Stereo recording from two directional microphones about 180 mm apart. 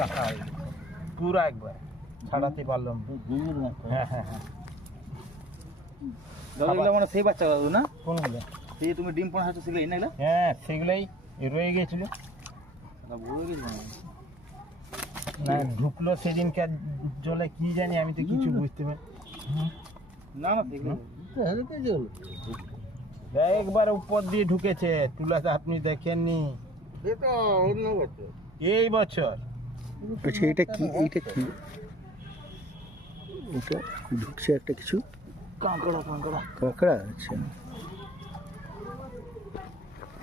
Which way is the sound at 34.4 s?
15° right (ahead or behind).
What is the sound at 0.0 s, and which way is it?
Speech, centre (ahead or behind).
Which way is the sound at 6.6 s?
45° right (ahead or behind).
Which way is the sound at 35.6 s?
40° right (ahead or behind).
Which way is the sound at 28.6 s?
30° right (ahead or behind).